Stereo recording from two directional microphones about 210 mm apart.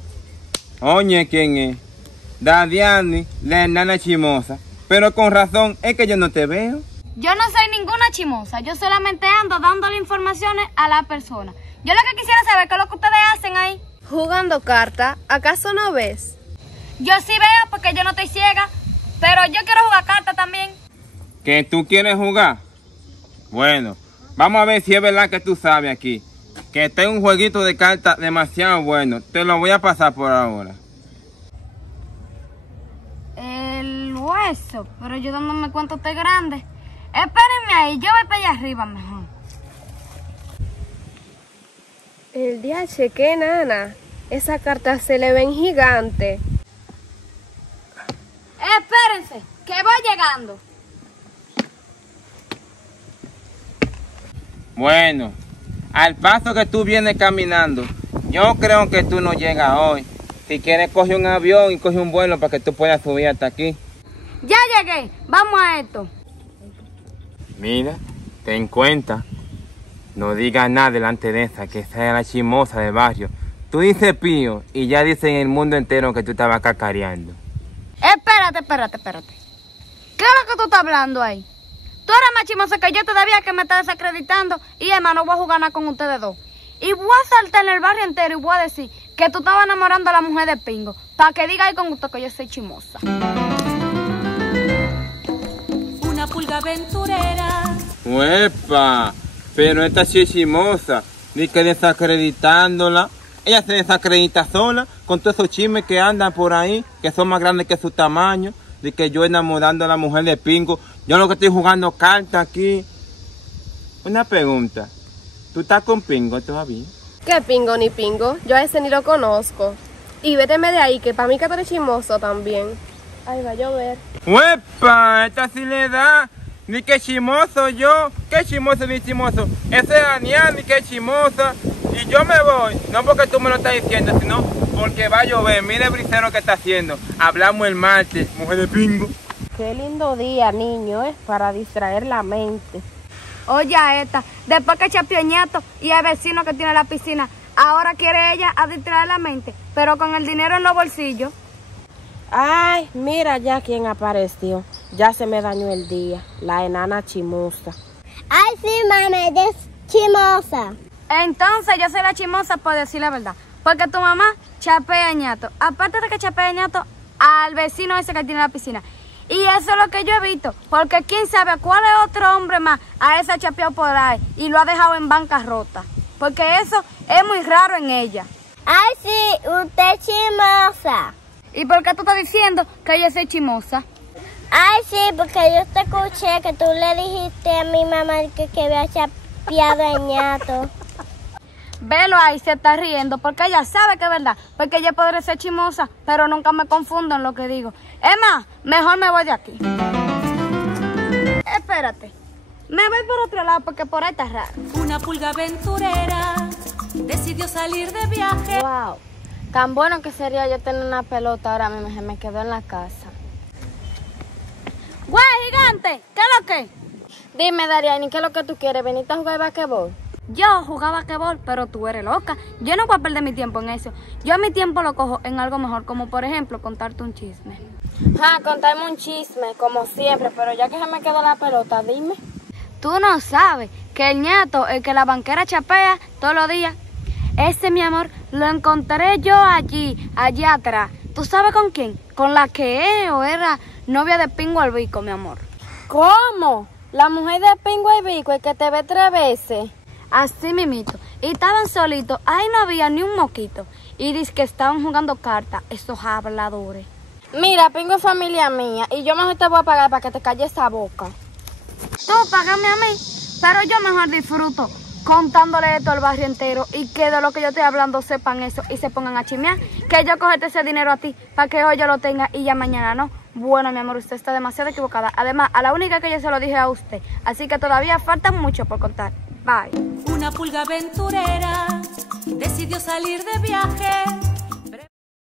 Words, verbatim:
Oye, ¿quién es? Dadiani, la enana chimosa. Pero con razón, es que yo no te veo. Yo no soy ninguna chimosa. Yo solamente ando dándole informaciones a la persona. Yo lo que quisiera saber qué es lo que ustedes hacen ahí. Jugando carta, ¿acaso no ves? Yo sí veo porque yo no estoy ciega. Pero yo quiero jugar carta también. ¿Que tú quieres jugar? Bueno, vamos a ver si es verdad que tú sabes aquí. Que tengo un jueguito de cartas demasiado bueno. Te lo voy a pasar por ahora. El hueso. Pero yo dándome cuenta usted grande. Espérenme ahí, yo voy para allá arriba mejor. El D H, qué nana. Esa carta se le ven gigante. Espérense, que voy llegando. Bueno, al paso que tú vienes caminando, yo creo que tú no llegas hoy. Si quieres, coge un avión y coge un vuelo para que tú puedas subir hasta aquí. Ya llegué, vamos a esto. Mira, ten cuenta, no digas nada delante de esa, que sea la chimosa del barrio. Tú dices pío y ya dicen en el mundo entero que tú estabas cacareando. Espérate, espérate, espérate. ¿Qué es lo que tú estás hablando ahí? Tú eres más chimosa que yo todavía, que me estás desacreditando. Y hermano, no voy a jugar nada con ustedes dos. Y voy a saltar en el barrio entero y voy a decir que tú estabas enamorando a la mujer de Pingo. Para que diga ahí con gusto que yo soy chimosa. Una pulga aventurera. ¡Uepa! Pero esta sí es chimosa. Ni que desacreditándola. Ella se desacredita sola con todos esos chismes que andan por ahí, que son más grandes que su tamaño. De que yo enamorando a la mujer de Pingo. Yo lo que estoy jugando cartas aquí. Una pregunta. ¿Tú estás con Pingo todavía? ¿Qué Pingo ni Pingo? Yo a ese ni lo conozco. Y véteme de ahí, que para mí que tú eres chismoso también. Ay, va a llover. ¡Uepa! Esta sí le da. Ni que chismoso yo. ¿Qué chismoso ni chismoso? Ese es Daniel, ni que chismosa. Y yo me voy. No porque tú me lo estás diciendo, sino porque va a llover. Mire el brisero que está haciendo. Hablamos el martes, mujer de Pingo. Qué lindo día, niño, es para distraer la mente. Oye, esta, después que Chapioñato y el vecino que tiene la piscina, ahora quiere ella a distraer la mente, pero con el dinero en los bolsillos. Ay, mira ya quién apareció. Ya se me dañó el día, la enana chimosa. Ay, sí, mamá, ella es chimosa. Entonces yo soy la chimosa por decir la verdad, porque tu mamá chapea a ñato. Aparte de que chapea a ñato al vecino ese que tiene la piscina. Y eso es lo que yo he visto, porque quién sabe cuál es otro hombre más a esa chapeado por ahí y lo ha dejado en bancarrota. Porque eso es muy raro en ella. Ay, sí, usted es chimosa. ¿Y por qué tú estás diciendo que ella es chimosa? Ay, sí, porque yo te escuché que tú le dijiste a mi mamá que, que había chapeado a ñato. Velo ahí, se está riendo, porque ella sabe que es verdad. Porque ella podría ser chimosa, pero nunca me confundo en lo que digo. Es más, mejor me voy de aquí. Espérate, me voy por otro lado porque por ahí está raro. Una pulga aventurera decidió salir de viaje. Wow, tan bueno que sería yo tener una pelota ahora mismo, se me quedó en la casa. Güey, gigante, ¿qué es lo que? Dime, Dariani, ¿qué es lo que tú quieres? ¿Veniste a jugar basquetbol? Yo jugaba basquetbol, pero tú eres loca. Yo no voy a perder mi tiempo en eso. Yo mi tiempo lo cojo en algo mejor, como por ejemplo contarte un chisme. Ah, contarme un chisme, como siempre, pero ya que se me quedó la pelota, dime. Tú no sabes que el ñato, el que la banquera chapea todos los días, ese, mi amor, lo encontré yo allí, allá atrás. ¿Tú sabes con quién? Con la que es o era novia de Pingo el Bico, mi amor. ¿Cómo? ¿La mujer de Pingo el Bico, el que te ve tres veces? Así mimito. Y estaban solitos, ahí no había ni un moquito. Y dice que estaban jugando cartas, esos habladores. Mira, Pingo es familia mía y yo mejor te voy a pagar para que te calles esa boca. Tú págame a mí, pero yo mejor disfruto contándole esto al barrio entero y que de lo que yo estoy hablando sepan eso y se pongan a chismear. Que yo cogerte ese dinero a ti para que hoy yo lo tenga y ya mañana no. Bueno, mi amor, usted está demasiado equivocada. Además, a la única que yo se lo dije a usted. Así que todavía falta mucho por contar. Bye. Una pulga aventurera decidió salir de viaje.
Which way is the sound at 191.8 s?
5° left (ahead or behind).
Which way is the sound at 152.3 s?
5° left (ahead or behind).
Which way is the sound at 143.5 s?
10° left (ahead or behind).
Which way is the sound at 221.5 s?
20° left (ahead or behind).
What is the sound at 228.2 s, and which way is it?
Speech, 10° left (ahead or behind).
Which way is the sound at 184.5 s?
5° left (ahead or behind).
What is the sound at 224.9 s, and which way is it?
A woman's voice, centre (ahead or behind).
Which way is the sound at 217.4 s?
5° left (ahead or behind).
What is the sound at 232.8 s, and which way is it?
A woman's voice, centre (ahead or behind).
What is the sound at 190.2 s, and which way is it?
Chicken, 5° left (ahead or behind).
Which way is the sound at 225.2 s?
20° left (ahead or behind).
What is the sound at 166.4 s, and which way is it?
A woman's voice, 5° left (ahead or behind).